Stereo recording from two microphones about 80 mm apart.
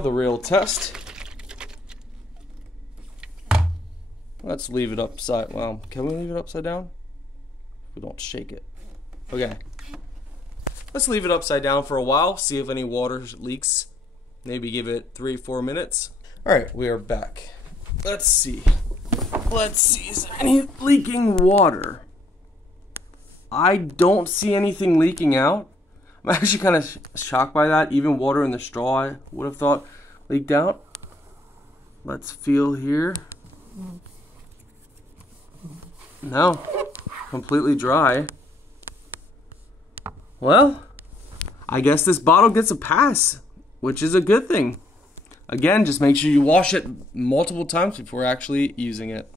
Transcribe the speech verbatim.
The real test. Let's leave it upside. Well, can we leave it upside down? We don't shake it. Okay. Let's leave it upside down for a while. See if any water leaks. Maybe give it three, four minutes. All right, we are back. Let's see. Let's see. Is there any leaking water? I don't see anything leaking out. I'm actually kind of sh shocked by that. Even water in the straw, I would have thought leaked out. Let's feel here. No, completely dry. Well, I guess this bottle gets a pass, which is a good thing. Again, just make sure you wash it multiple times before actually using it.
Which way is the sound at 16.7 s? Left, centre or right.
Left.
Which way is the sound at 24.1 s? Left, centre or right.
Left.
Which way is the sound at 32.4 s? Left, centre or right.
Left.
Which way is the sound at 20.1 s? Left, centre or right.
Left.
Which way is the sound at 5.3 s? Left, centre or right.
Left.